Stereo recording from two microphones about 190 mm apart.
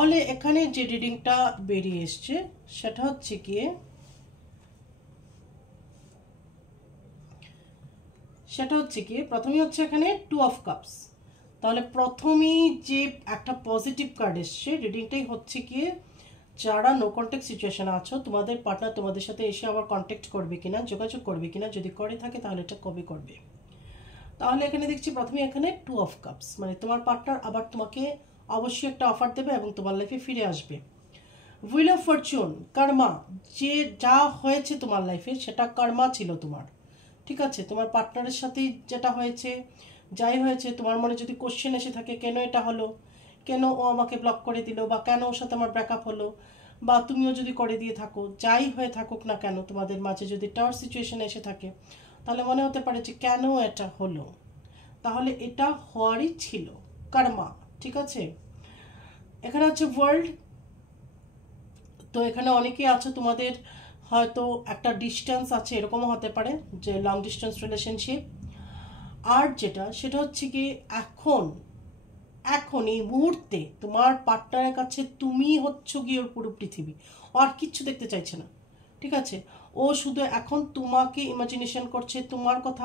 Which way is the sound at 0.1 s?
40° left (ahead or behind).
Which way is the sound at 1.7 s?
45° left (ahead or behind).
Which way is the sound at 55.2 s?
35° left (ahead or behind).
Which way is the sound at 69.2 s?
35° left (ahead or behind).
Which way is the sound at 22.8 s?
45° left (ahead or behind).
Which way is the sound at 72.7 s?
35° left (ahead or behind).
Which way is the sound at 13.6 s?
40° left (ahead or behind).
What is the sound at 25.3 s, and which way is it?
Speech, 40° left (ahead or behind).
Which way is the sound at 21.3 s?
35° left (ahead or behind).